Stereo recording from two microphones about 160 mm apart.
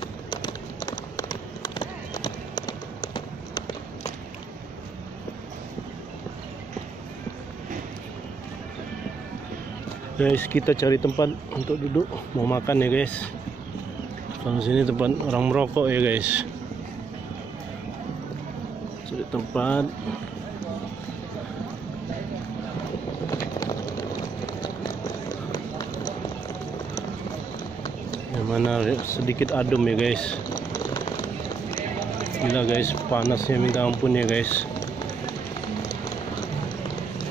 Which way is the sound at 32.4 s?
10° left (ahead or behind).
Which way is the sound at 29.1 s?
15° left (ahead or behind).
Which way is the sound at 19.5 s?
10° left (ahead or behind).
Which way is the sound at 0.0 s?
25° left (ahead or behind).